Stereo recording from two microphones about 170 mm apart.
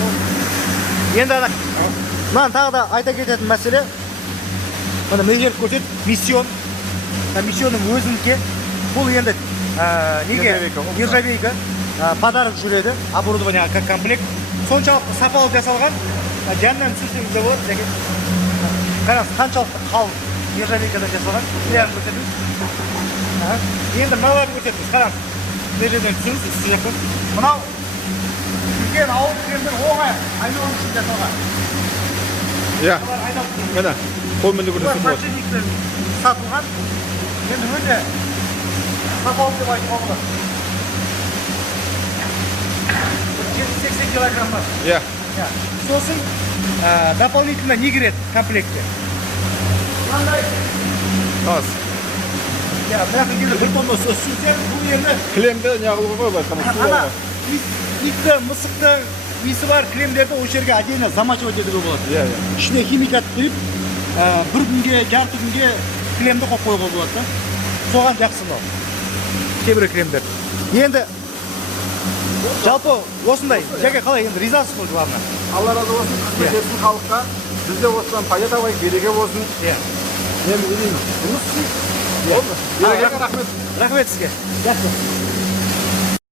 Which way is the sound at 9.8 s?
15° left (ahead or behind).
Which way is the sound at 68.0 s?
40° left (ahead or behind).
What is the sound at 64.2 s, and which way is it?
Speech, 45° left (ahead or behind).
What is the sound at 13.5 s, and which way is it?
Speech, 55° left (ahead or behind).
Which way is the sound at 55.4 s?
5° right (ahead or behind).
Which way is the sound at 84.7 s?
40° left (ahead or behind).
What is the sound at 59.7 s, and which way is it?
Speech, 70° left (ahead or behind).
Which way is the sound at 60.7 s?
40° left (ahead or behind).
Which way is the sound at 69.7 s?
65° left (ahead or behind).